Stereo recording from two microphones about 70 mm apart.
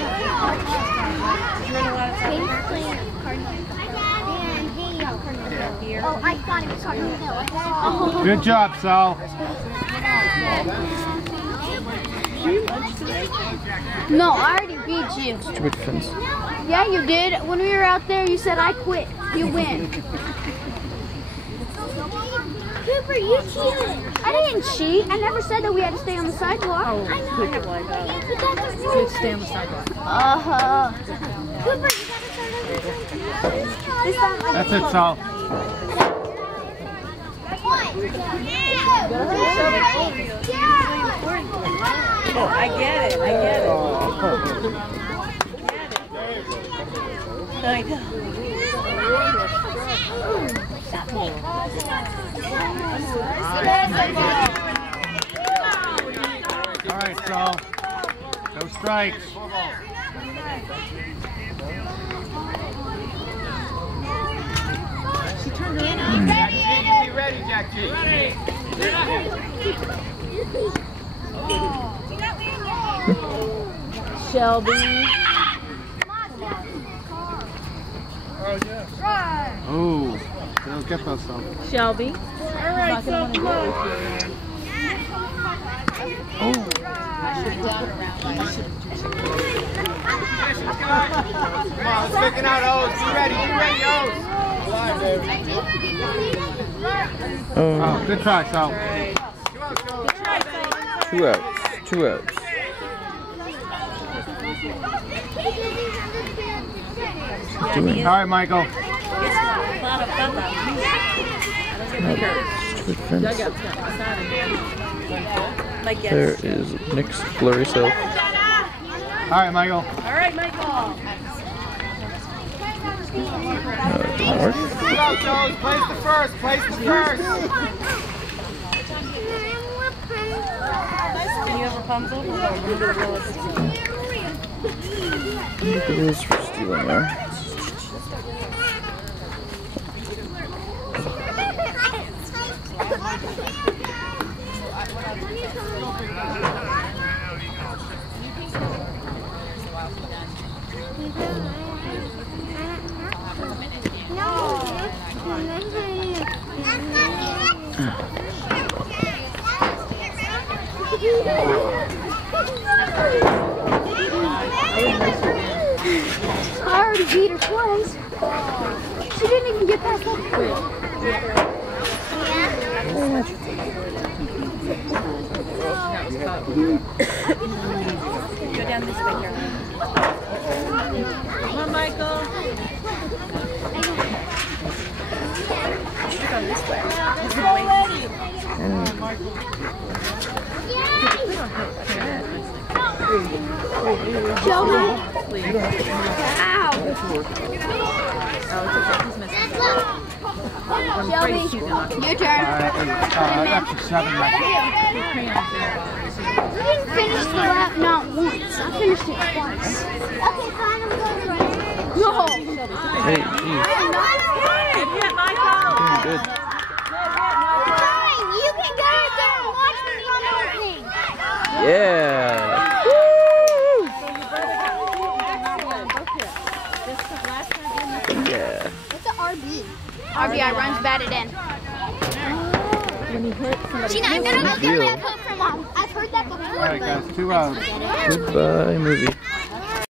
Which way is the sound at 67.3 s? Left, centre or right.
Left.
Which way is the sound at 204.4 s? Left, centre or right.
Left.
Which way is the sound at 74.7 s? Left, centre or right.
Right.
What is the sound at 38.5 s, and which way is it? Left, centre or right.
Children playing, centre.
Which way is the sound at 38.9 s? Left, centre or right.
Left.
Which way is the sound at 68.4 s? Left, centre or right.
Right.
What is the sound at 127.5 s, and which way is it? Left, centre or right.
Speech, right.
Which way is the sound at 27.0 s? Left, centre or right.
Left.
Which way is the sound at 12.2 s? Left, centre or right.
Right.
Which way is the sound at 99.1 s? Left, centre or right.
Left.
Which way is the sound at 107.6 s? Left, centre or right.
Right.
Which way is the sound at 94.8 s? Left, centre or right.
Left.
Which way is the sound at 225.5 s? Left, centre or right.
Right.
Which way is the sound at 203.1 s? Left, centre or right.
Right.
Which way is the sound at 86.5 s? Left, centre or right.
Left.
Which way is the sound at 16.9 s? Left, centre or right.
Centre.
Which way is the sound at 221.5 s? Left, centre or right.
Left.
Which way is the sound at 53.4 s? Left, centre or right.
Left.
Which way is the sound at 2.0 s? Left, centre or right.
Right.